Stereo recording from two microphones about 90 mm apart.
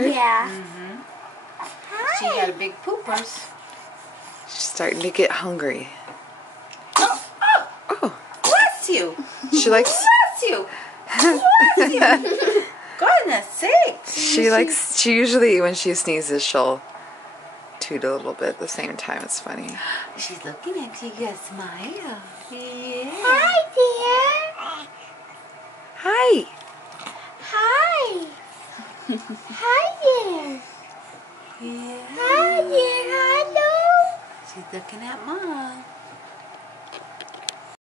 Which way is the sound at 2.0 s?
25° right (ahead or behind).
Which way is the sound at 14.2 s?
5° left (ahead or behind).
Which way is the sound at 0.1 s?
30° right (ahead or behind).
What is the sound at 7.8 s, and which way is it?
Cough, 5° left (ahead or behind).